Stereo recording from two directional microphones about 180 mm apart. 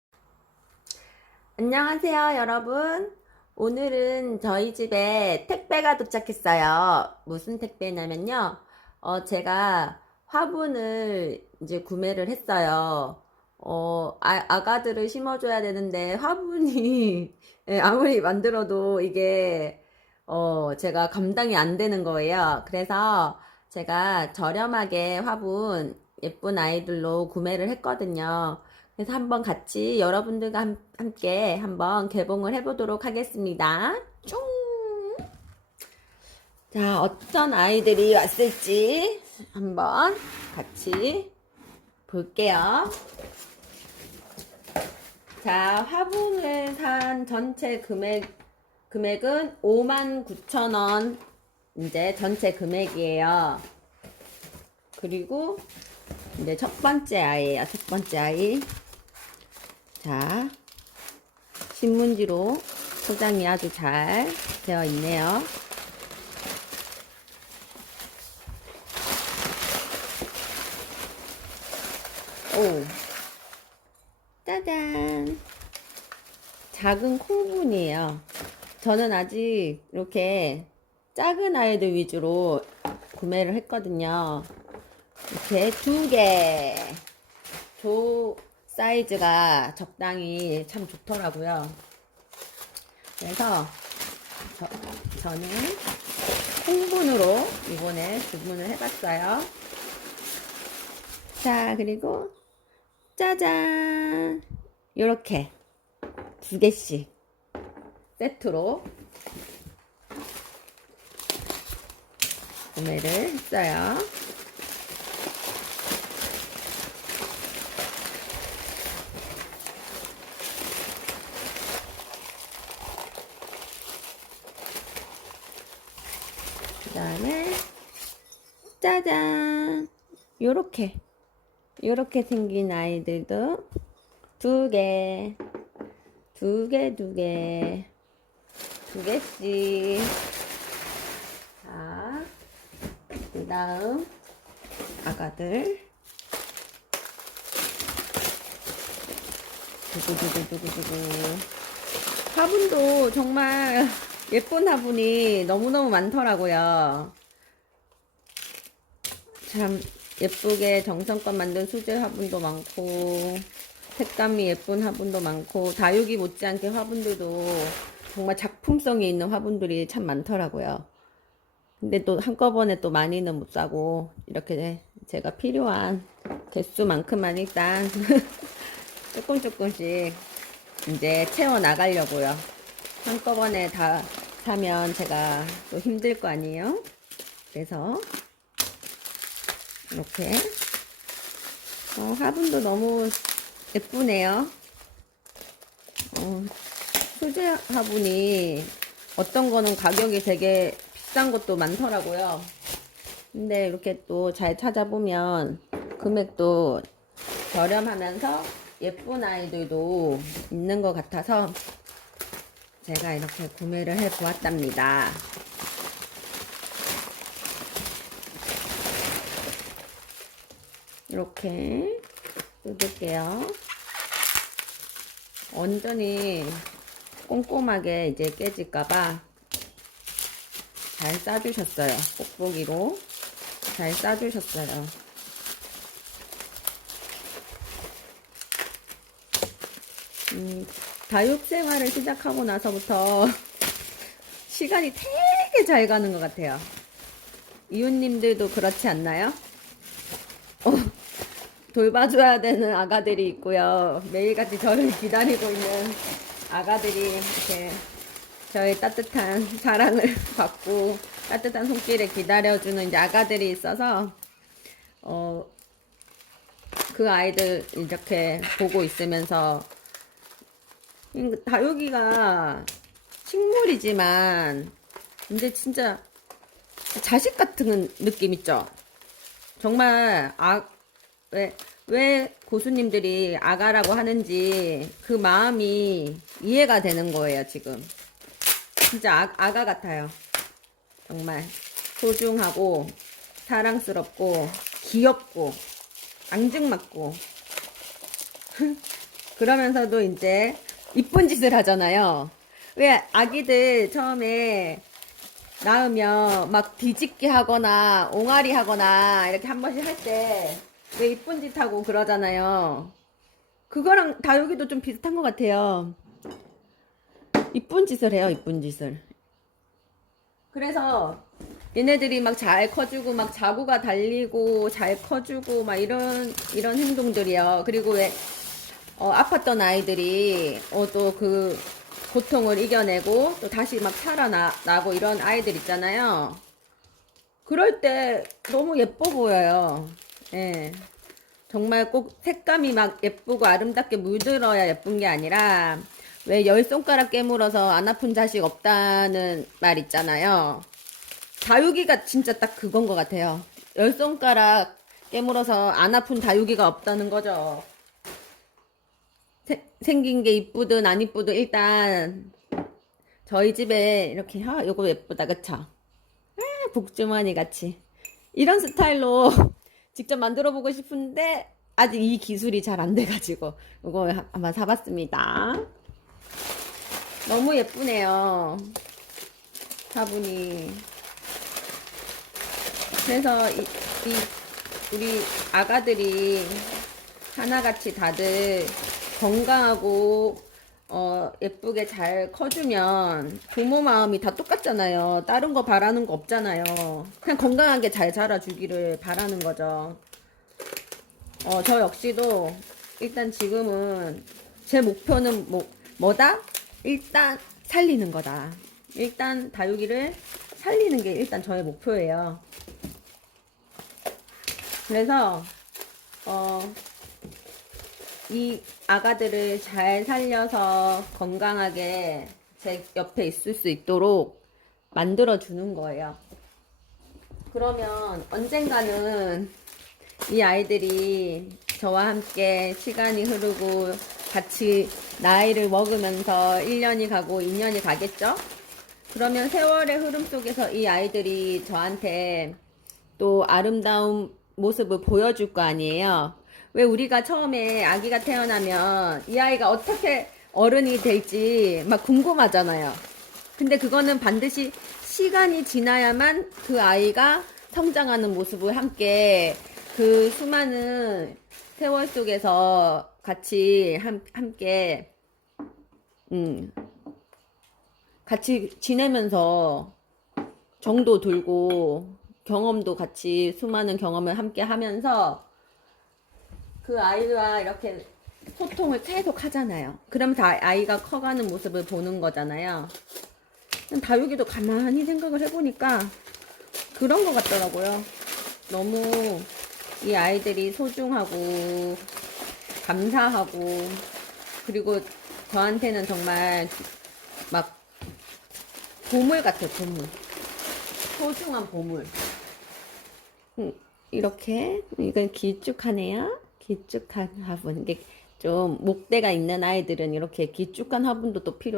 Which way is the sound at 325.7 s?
60° left (ahead or behind).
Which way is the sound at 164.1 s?
60° left (ahead or behind).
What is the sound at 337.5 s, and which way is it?
Speech, 60° left (ahead or behind).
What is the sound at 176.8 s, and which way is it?
Speech, 45° left (ahead or behind).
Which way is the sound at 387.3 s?
55° left (ahead or behind).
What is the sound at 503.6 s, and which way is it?
A woman's voice, 50° left (ahead or behind).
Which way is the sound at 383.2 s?
60° left (ahead or behind).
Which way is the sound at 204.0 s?
40° left (ahead or behind).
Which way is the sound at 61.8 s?
45° left (ahead or behind).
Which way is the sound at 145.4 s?
50° left (ahead or behind).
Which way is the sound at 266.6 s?
45° left (ahead or behind).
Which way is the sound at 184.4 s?
35° left (ahead or behind).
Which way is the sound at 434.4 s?
50° left (ahead or behind).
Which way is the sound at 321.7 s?
55° left (ahead or behind).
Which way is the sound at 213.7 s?
60° left (ahead or behind).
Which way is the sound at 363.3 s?
55° left (ahead or behind).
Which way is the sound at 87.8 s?
55° left (ahead or behind).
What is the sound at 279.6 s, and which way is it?
Speech, 65° left (ahead or behind).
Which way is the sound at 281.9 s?
65° left (ahead or behind).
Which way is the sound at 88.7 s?
45° left (ahead or behind).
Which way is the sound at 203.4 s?
50° left (ahead or behind).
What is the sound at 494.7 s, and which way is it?
Speech, 55° left (ahead or behind).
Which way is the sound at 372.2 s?
40° left (ahead or behind).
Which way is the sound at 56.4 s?
50° left (ahead or behind).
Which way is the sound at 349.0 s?
50° left (ahead or behind).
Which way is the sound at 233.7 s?
55° left (ahead or behind).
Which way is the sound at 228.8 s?
40° left (ahead or behind).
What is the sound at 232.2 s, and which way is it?
Speech, 35° left (ahead or behind).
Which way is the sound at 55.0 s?
35° left (ahead or behind).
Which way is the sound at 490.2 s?
55° left (ahead or behind).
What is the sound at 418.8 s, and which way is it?
Speech, 65° left (ahead or behind).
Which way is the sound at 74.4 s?
45° left (ahead or behind).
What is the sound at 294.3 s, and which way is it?
Speech, 40° left (ahead or behind).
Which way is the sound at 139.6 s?
55° left (ahead or behind).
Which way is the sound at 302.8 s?
45° left (ahead or behind).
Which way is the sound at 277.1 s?
50° left (ahead or behind).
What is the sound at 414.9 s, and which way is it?
Speech, 65° left (ahead or behind).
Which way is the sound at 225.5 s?
50° left (ahead or behind).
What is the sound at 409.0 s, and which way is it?
Speech, 65° left (ahead or behind).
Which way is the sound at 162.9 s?
40° left (ahead or behind).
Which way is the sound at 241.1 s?
55° left (ahead or behind).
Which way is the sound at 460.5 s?
50° left (ahead or behind).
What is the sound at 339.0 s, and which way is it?
Speech, 45° left (ahead or behind).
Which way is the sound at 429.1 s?
55° left (ahead or behind).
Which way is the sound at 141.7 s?
50° left (ahead or behind).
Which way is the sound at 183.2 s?
50° left (ahead or behind).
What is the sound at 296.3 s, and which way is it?
Speech, 60° left (ahead or behind).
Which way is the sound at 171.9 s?
40° left (ahead or behind).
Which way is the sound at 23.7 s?
20° left (ahead or behind).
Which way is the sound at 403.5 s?
65° left (ahead or behind).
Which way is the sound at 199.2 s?
50° left (ahead or behind).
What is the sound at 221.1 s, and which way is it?
Speech, 55° left (ahead or behind).